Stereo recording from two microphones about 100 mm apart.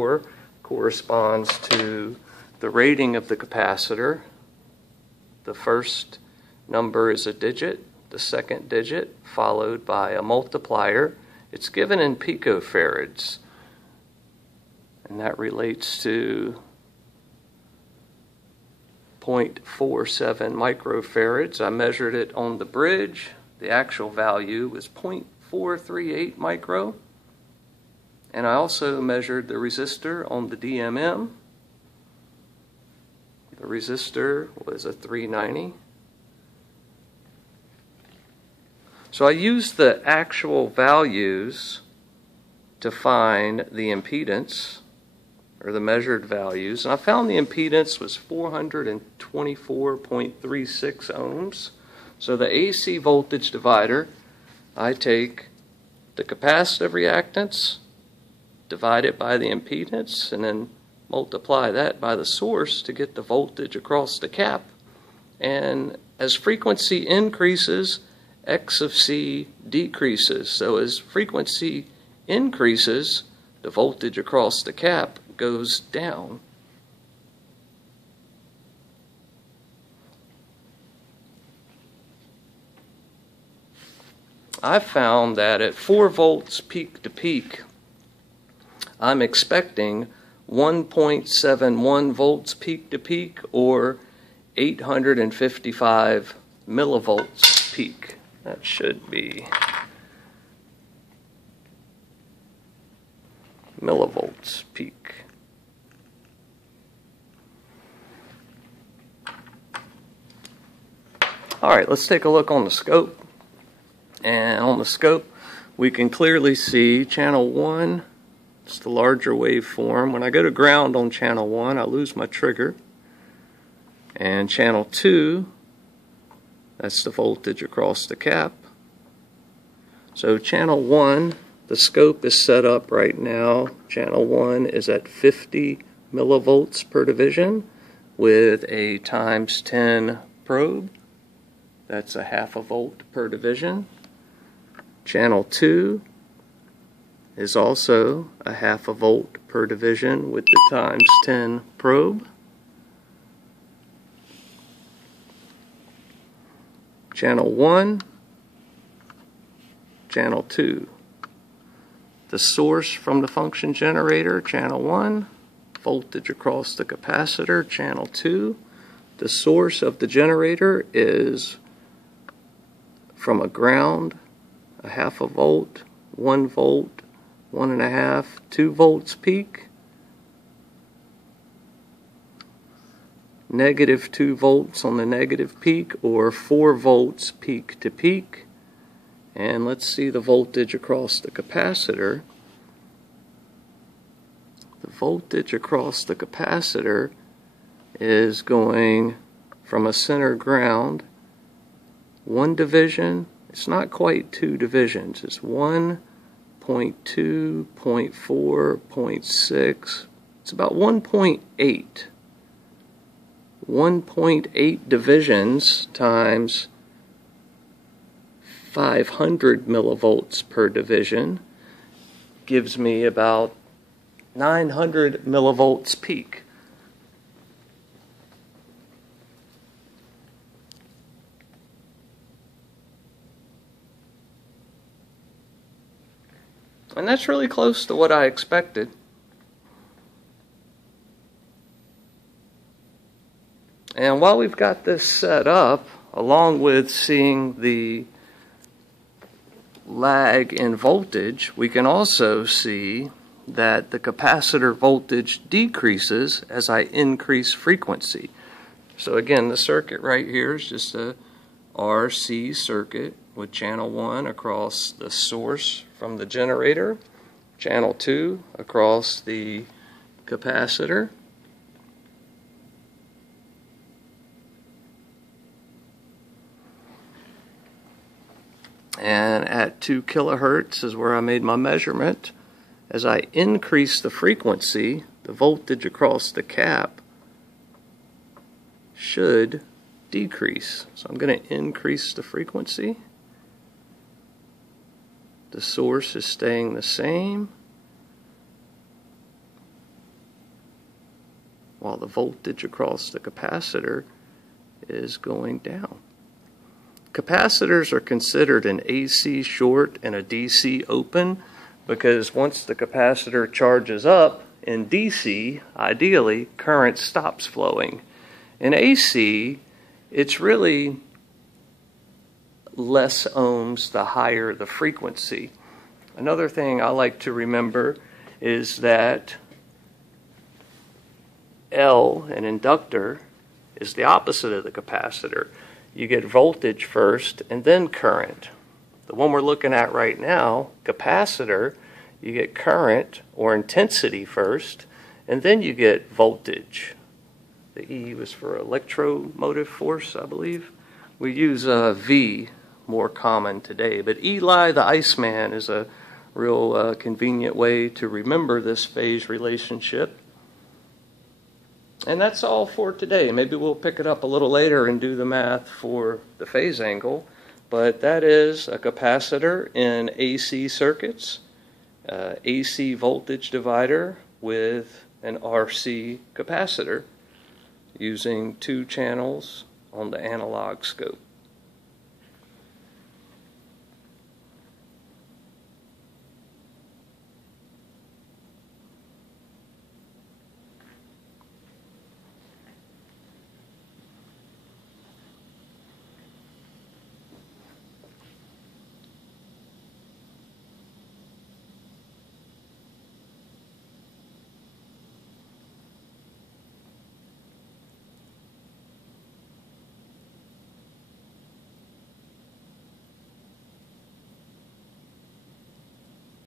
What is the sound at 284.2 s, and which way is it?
Speech, 20° right (ahead or behind).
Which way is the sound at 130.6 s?
25° right (ahead or behind).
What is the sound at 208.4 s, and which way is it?
Speech, 5° right (ahead or behind).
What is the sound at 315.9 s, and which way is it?
Speech, 10° left (ahead or behind).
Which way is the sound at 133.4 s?
5° right (ahead or behind).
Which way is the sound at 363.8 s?
35° left (ahead or behind).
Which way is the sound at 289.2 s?
25° right (ahead or behind).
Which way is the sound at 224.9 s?
60° right (ahead or behind).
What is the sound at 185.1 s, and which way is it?
Speech, 10° right (ahead or behind).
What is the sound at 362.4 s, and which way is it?
Speech, 70° left (ahead or behind).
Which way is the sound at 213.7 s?
15° right (ahead or behind).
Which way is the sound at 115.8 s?
10° right (ahead or behind).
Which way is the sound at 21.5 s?
10° right (ahead or behind).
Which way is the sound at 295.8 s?
10° right (ahead or behind).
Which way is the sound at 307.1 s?
10° right (ahead or behind).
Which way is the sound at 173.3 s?
5° right (ahead or behind).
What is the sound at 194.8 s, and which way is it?
Speech, 10° right (ahead or behind).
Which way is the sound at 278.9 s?
Centre (ahead or behind).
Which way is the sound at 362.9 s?
45° left (ahead or behind).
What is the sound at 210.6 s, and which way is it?
Speech, 5° right (ahead or behind).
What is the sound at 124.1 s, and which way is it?
Speech, 20° right (ahead or behind).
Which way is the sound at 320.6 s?
25° right (ahead or behind).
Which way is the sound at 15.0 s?
5° right (ahead or behind).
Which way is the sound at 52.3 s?
20° left (ahead or behind).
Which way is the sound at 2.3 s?
10° left (ahead or behind).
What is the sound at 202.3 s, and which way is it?
Speech, 10° right (ahead or behind).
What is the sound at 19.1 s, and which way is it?
Speech, 5° right (ahead or behind).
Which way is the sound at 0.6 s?
30° left (ahead or behind).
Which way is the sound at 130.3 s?
15° right (ahead or behind).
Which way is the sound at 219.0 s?
15° right (ahead or behind).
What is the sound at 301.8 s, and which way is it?
Speech, 10° right (ahead or behind).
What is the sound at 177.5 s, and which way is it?
Speech, 10° right (ahead or behind).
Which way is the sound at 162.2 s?
5° right (ahead or behind).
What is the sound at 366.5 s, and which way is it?
Speech, 5° left (ahead or behind).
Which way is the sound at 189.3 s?
5° right (ahead or behind).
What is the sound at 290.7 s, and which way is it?
Speech, 10° right (ahead or behind).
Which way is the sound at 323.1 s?
30° right (ahead or behind).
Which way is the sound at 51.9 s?
10° left (ahead or behind).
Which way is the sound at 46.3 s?
5° left (ahead or behind).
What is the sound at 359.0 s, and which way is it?
Speech, 45° left (ahead or behind).